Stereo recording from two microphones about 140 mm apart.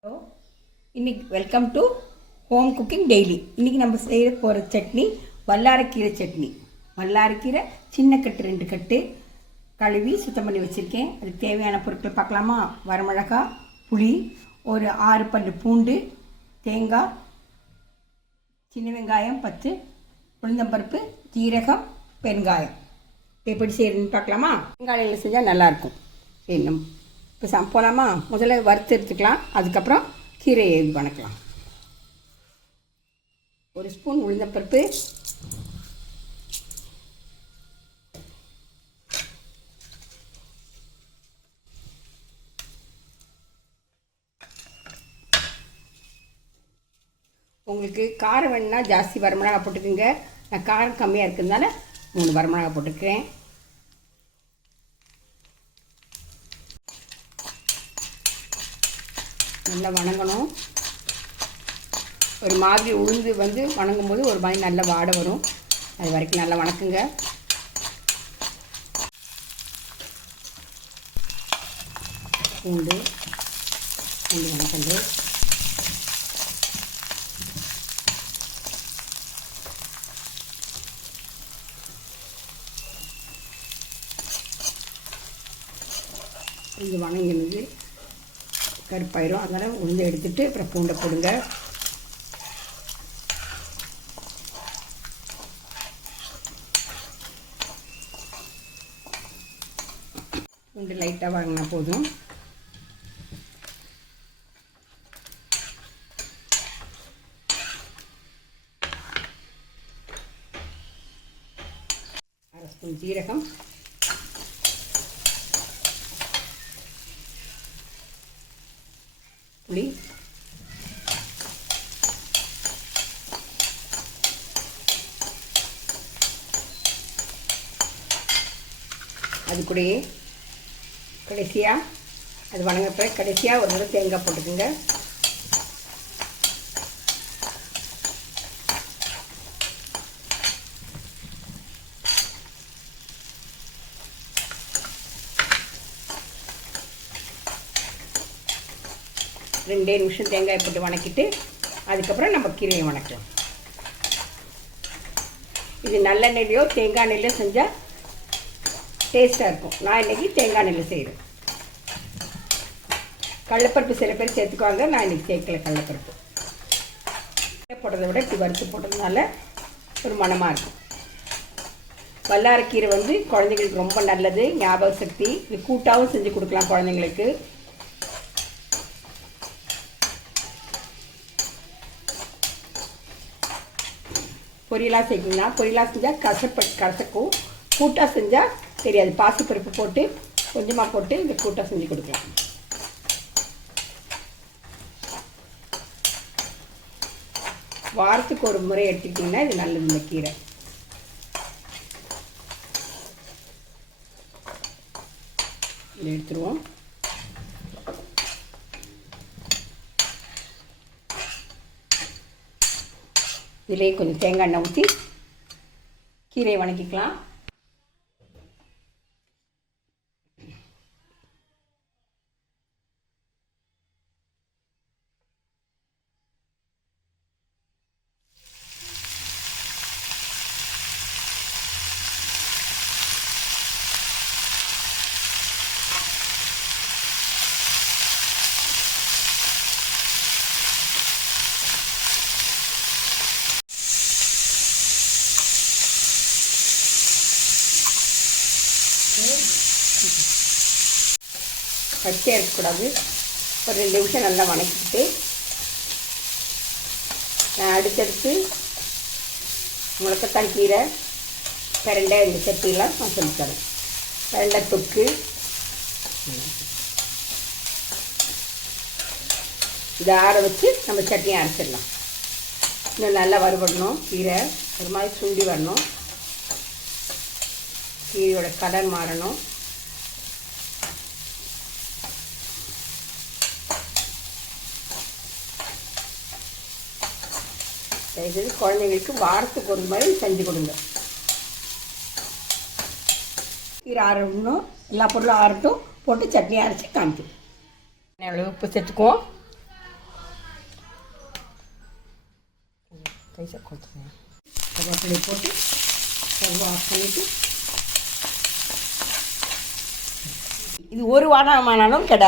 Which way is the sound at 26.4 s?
55° right (ahead or behind).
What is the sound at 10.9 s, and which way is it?
Speech, 55° right (ahead or behind).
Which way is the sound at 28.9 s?
45° right (ahead or behind).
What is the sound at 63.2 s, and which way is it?
Speech, 80° right.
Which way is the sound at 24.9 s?
35° right (ahead or behind).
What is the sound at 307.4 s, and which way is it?
Stir, 10° left (ahead or behind).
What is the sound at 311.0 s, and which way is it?
A woman's voice, 40° left (ahead or behind).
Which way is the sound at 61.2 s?
15° left (ahead or behind).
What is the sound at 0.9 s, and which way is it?
A woman's voice, 60° right (ahead or behind).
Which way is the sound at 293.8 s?
65° right (ahead or behind).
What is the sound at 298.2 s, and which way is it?
A woman's voice, 20° left (ahead or behind).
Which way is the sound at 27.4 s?
90° right.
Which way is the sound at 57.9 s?
5° left (ahead or behind).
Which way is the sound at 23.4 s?
90° right.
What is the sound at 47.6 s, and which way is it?
Speech, 90° right.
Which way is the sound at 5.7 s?
65° right (ahead or behind).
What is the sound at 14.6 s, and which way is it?
Speech, 60° right (ahead or behind).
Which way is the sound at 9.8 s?
90° right.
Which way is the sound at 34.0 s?
70° right (ahead or behind).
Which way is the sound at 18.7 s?
50° right (ahead or behind).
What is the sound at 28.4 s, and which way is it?
Speech, 60° right (ahead or behind).